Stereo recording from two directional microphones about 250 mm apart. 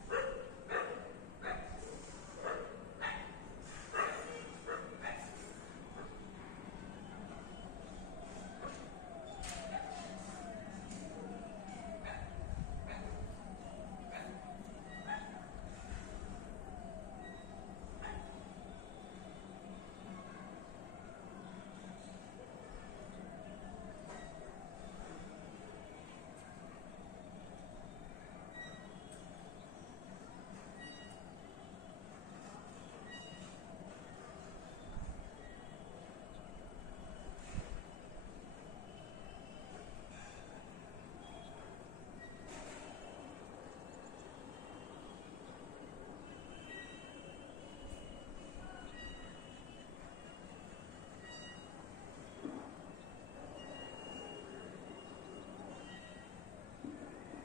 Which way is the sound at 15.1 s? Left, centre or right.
Right.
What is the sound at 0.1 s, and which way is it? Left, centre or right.
Dog, right.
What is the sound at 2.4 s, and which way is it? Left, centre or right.
Bow-wow, right.